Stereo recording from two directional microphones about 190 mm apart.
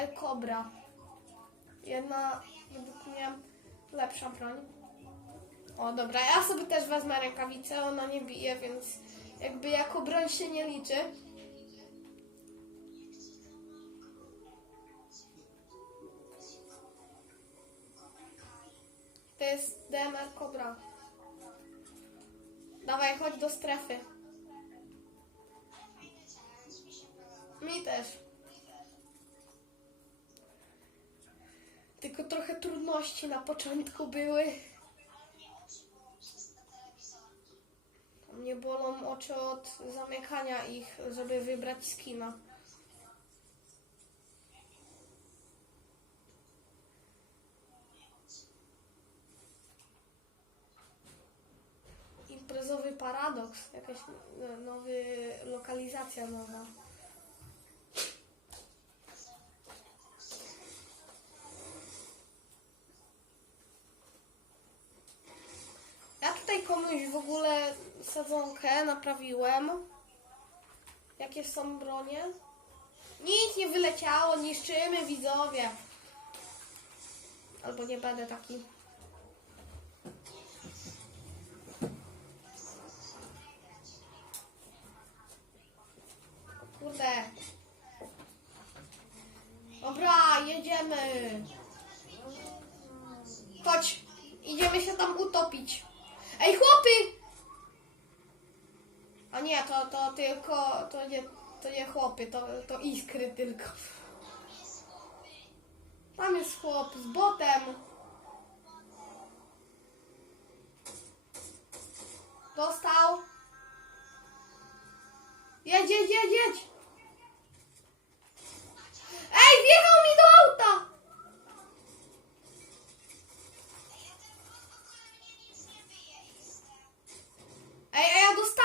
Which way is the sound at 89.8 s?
50° left (ahead or behind).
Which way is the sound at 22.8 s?
50° left (ahead or behind).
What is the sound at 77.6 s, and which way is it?
A woman's voice, 50° left (ahead or behind).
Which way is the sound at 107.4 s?
50° left (ahead or behind).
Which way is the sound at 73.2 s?
50° left (ahead or behind).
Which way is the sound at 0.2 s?
50° left (ahead or behind).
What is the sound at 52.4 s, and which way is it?
A woman's voice, 50° left (ahead or behind).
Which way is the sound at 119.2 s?
50° left (ahead or behind).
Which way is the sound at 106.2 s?
50° left (ahead or behind).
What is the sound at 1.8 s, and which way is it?
A woman's voice, 50° left (ahead or behind).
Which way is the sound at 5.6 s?
55° left (ahead or behind).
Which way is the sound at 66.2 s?
50° left (ahead or behind).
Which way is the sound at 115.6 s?
50° left (ahead or behind).